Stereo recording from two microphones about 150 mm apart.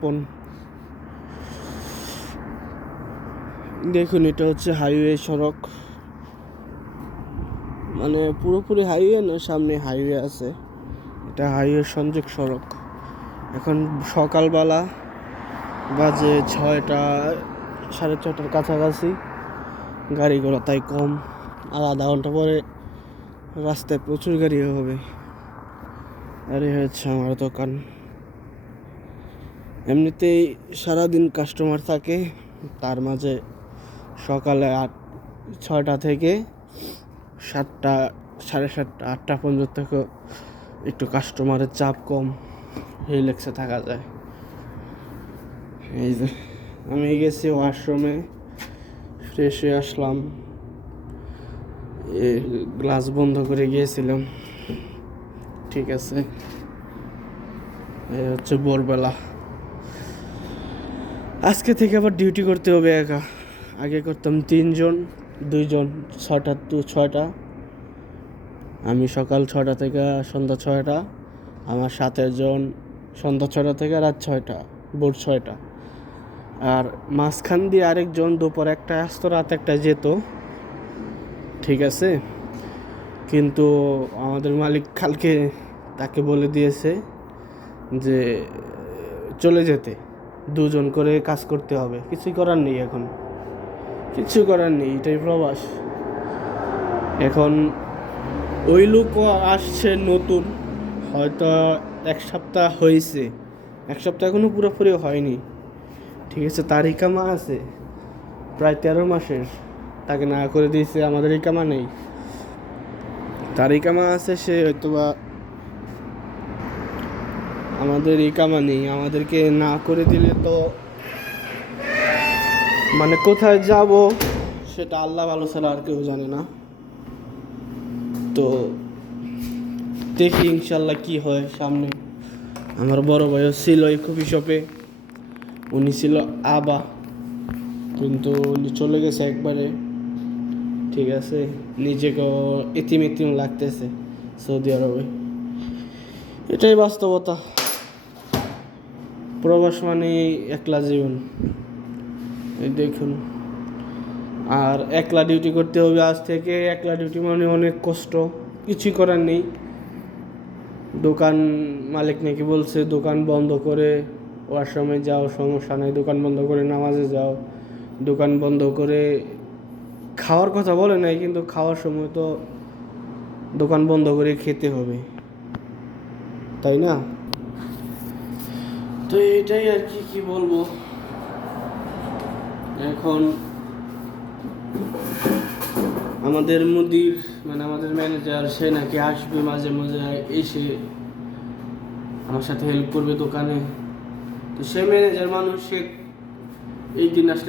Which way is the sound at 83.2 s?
65° right (ahead or behind).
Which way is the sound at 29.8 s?
45° right (ahead or behind).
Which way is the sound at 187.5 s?
25° right (ahead or behind).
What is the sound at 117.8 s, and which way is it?
Speech, 50° right (ahead or behind).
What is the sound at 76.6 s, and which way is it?
Speech, 50° right (ahead or behind).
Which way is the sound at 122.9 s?
15° right (ahead or behind).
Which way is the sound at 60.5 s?
50° right (ahead or behind).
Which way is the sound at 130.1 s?
50° right (ahead or behind).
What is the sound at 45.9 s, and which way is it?
Speech, 50° right (ahead or behind).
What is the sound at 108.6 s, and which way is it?
Speech, 65° right (ahead or behind).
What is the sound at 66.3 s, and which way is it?
Speech, 40° right (ahead or behind).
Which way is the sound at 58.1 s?
50° right (ahead or behind).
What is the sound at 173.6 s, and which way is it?
Speech, 60° right (ahead or behind).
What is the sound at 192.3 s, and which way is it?
Speech, 20° right (ahead or behind).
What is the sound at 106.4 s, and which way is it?
Speech, 60° right (ahead or behind).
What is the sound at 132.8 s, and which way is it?
Speech, 55° right (ahead or behind).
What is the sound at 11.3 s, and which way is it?
Speech, 60° right (ahead or behind).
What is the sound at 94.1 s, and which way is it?
Speech, 55° right (ahead or behind).